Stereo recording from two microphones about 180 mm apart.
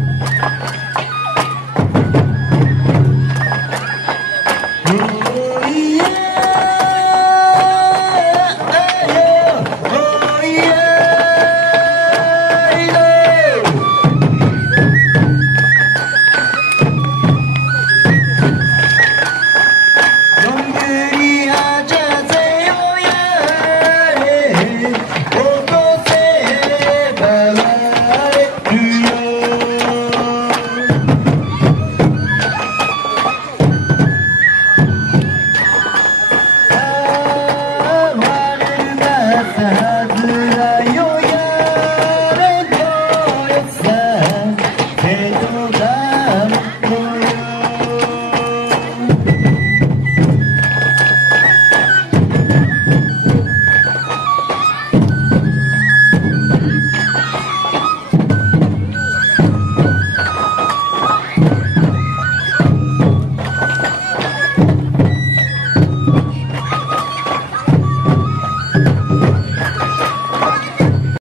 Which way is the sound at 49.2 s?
60° right (ahead or behind).